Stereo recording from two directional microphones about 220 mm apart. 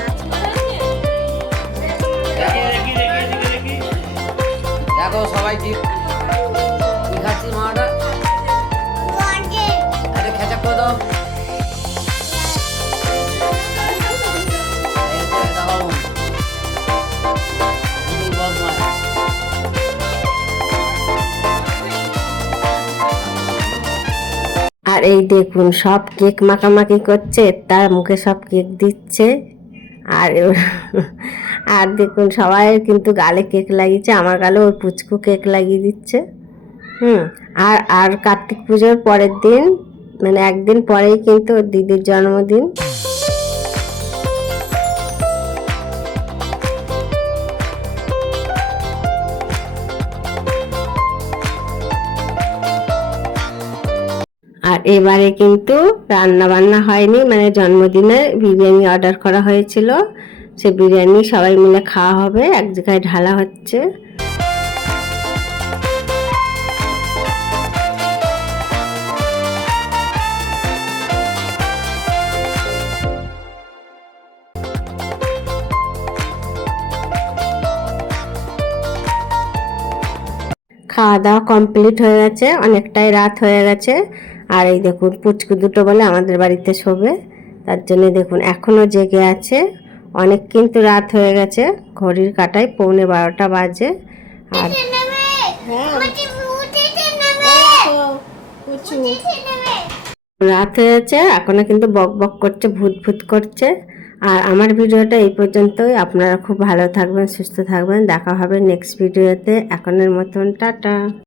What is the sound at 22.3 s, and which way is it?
Music, centre (ahead or behind).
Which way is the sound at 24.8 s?
15° left (ahead or behind).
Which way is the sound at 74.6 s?
Centre (ahead or behind).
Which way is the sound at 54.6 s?
25° left (ahead or behind).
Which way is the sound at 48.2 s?
Centre (ahead or behind).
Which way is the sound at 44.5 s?
Centre (ahead or behind).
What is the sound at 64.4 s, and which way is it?
Music, centre (ahead or behind).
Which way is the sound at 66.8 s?
Centre (ahead or behind).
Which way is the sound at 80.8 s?
15° left (ahead or behind).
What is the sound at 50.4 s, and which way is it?
Music, centre (ahead or behind).